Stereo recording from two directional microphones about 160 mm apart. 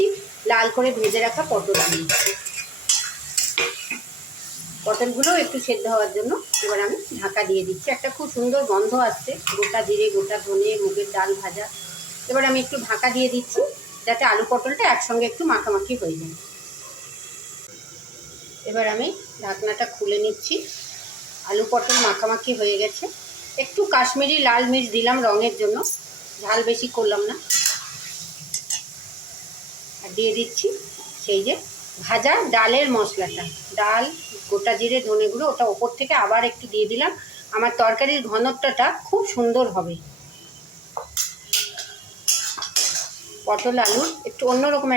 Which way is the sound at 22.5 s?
20° right (ahead or behind).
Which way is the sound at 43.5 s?
15° right (ahead or behind).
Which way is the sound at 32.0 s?
15° right (ahead or behind).